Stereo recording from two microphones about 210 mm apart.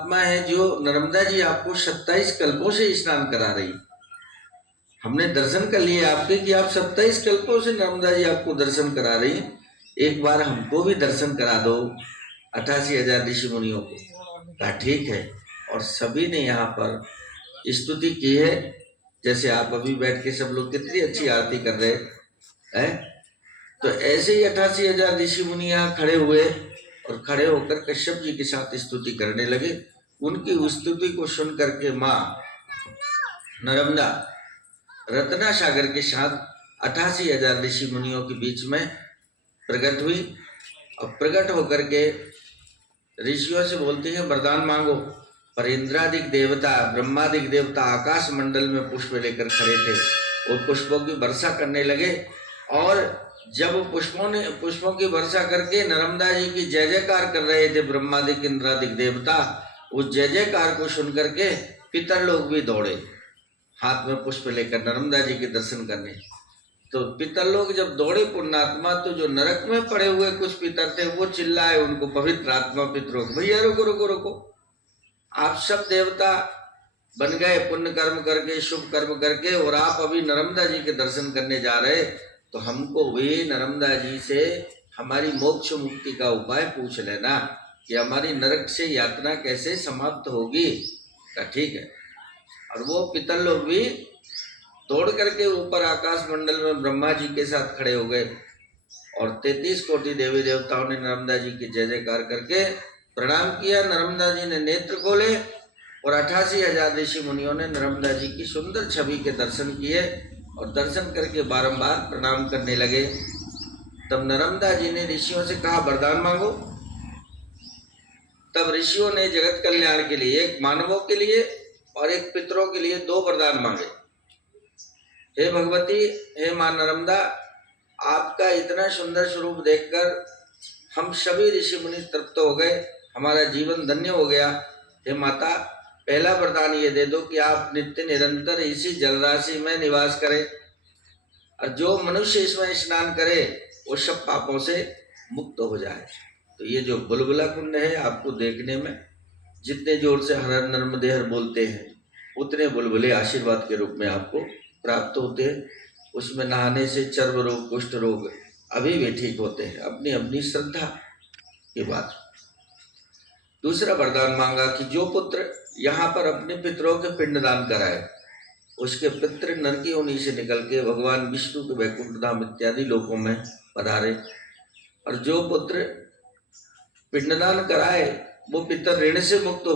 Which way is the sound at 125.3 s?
50° right (ahead or behind).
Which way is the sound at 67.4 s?
50° right (ahead or behind).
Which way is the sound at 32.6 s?
55° left (ahead or behind).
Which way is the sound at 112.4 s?
50° right (ahead or behind).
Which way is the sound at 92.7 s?
50° right (ahead or behind).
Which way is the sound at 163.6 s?
50° right (ahead or behind).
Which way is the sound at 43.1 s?
50° right (ahead or behind).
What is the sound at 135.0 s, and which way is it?
A man's voice, 50° right (ahead or behind).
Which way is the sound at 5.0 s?
50° right (ahead or behind).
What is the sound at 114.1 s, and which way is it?
A man's voice, 50° right (ahead or behind).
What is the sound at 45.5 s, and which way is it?
A man's voice, 50° right (ahead or behind).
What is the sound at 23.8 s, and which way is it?
A man's voice, 50° right (ahead or behind).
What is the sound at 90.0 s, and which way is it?
A man's voice, 50° right (ahead or behind).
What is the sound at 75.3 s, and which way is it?
A man's voice, 55° right (ahead or behind).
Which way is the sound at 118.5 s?
50° right (ahead or behind).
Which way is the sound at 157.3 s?
50° right (ahead or behind).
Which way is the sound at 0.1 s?
50° right (ahead or behind).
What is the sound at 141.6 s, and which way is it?
A man's voice, 50° right (ahead or behind).